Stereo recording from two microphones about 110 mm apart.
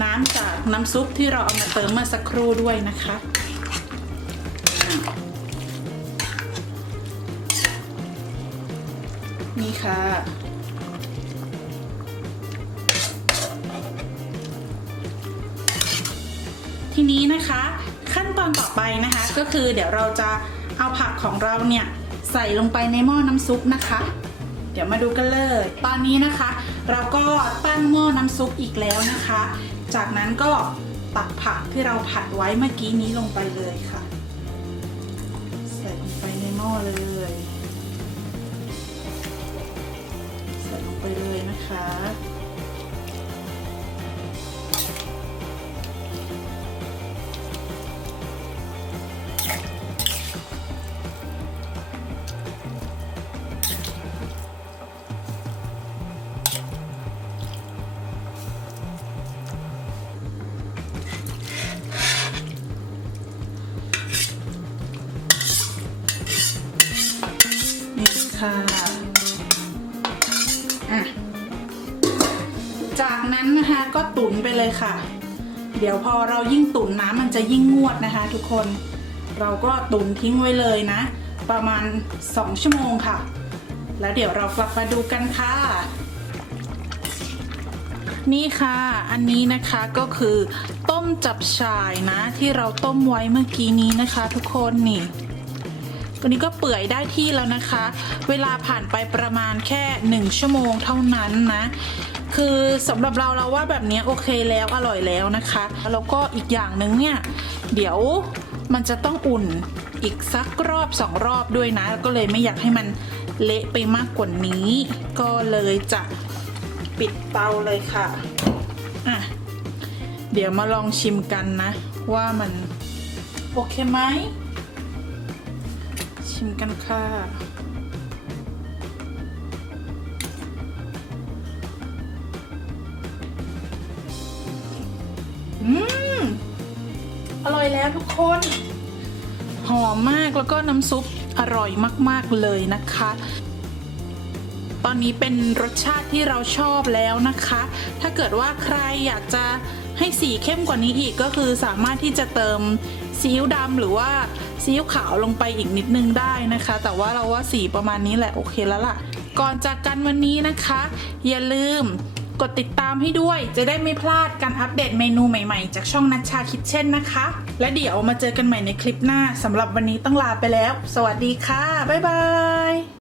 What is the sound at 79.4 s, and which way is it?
Speech, 55° right (ahead or behind).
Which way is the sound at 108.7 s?
45° right (ahead or behind).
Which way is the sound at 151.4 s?
55° right (ahead or behind).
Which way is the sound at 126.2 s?
50° right (ahead or behind).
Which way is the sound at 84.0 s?
55° right (ahead or behind).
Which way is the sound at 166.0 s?
45° right (ahead or behind).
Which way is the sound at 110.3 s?
50° right (ahead or behind).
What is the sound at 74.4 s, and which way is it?
Speech, 60° right (ahead or behind).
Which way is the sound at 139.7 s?
35° right (ahead or behind).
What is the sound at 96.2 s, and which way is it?
A woman's voice, 55° right (ahead or behind).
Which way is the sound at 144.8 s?
55° right (ahead or behind).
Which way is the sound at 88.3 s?
50° right (ahead or behind).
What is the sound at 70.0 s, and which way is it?
Cutlery, 15° right (ahead or behind).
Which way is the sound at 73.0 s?
55° right (ahead or behind).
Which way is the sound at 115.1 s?
50° right (ahead or behind).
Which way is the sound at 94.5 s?
50° right (ahead or behind).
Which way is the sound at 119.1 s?
55° right (ahead or behind).